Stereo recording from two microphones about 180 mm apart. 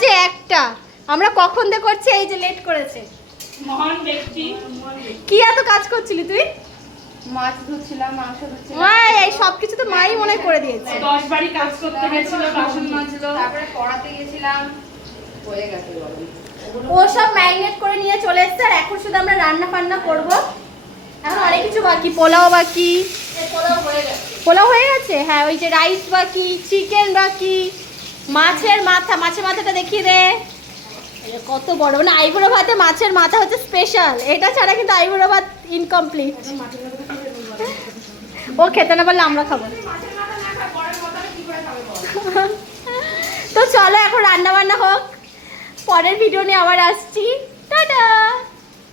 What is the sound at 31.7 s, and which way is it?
A woman's voice, 25° left (ahead or behind).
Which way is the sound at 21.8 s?
5° left (ahead or behind).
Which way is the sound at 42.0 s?
15° left (ahead or behind).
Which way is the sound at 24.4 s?
15° right (ahead or behind).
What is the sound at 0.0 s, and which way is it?
A child's voice, centre (ahead or behind).